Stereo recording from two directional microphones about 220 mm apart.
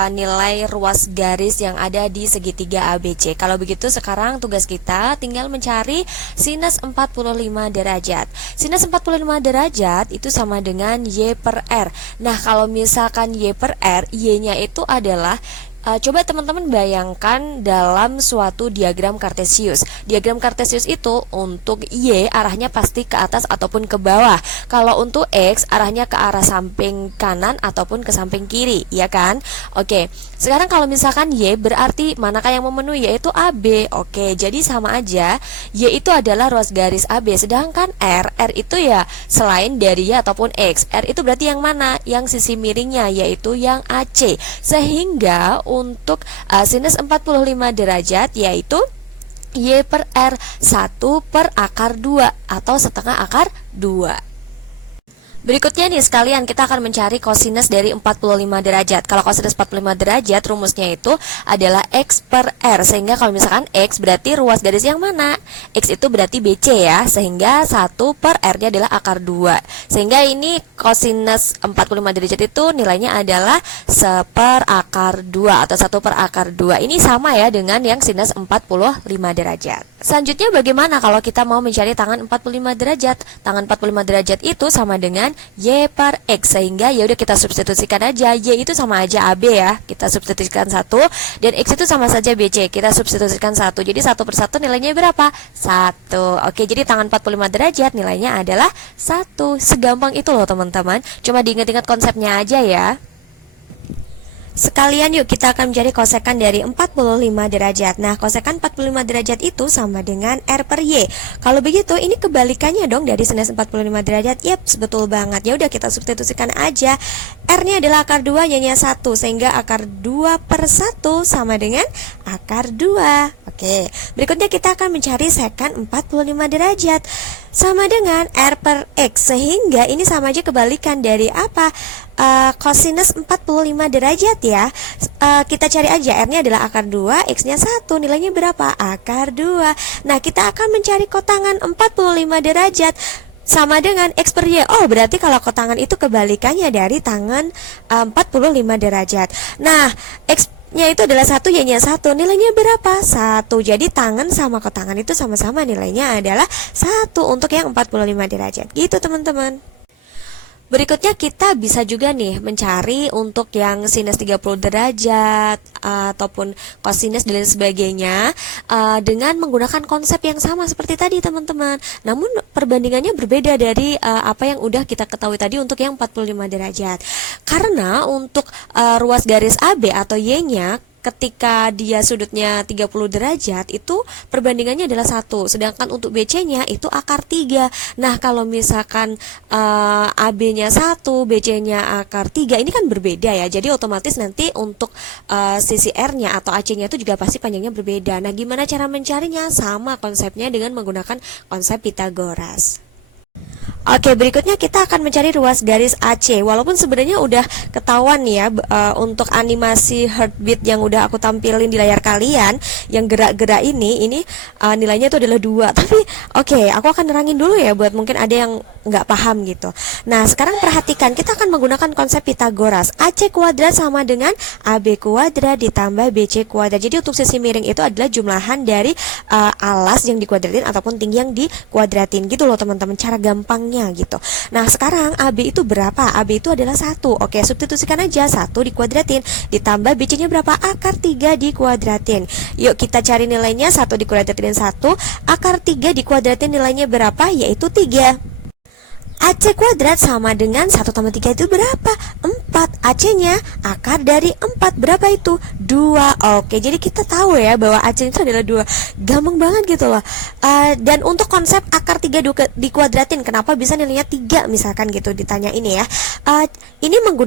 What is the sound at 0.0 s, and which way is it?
A woman's voice, 35° right (ahead or behind).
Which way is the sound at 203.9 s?
45° right (ahead or behind).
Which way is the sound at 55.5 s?
35° right (ahead or behind).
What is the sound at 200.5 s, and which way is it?
A woman's voice, 35° right (ahead or behind).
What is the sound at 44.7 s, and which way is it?
A woman's voice, 35° right (ahead or behind).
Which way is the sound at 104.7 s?
45° right (ahead or behind).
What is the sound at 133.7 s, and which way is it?
A woman's voice, 40° right (ahead or behind).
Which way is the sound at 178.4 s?
35° right (ahead or behind).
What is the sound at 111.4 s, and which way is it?
A woman's voice, 40° right (ahead or behind).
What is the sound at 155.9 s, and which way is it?
Speech, 45° right (ahead or behind).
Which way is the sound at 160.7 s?
40° right (ahead or behind).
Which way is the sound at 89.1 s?
45° right (ahead or behind).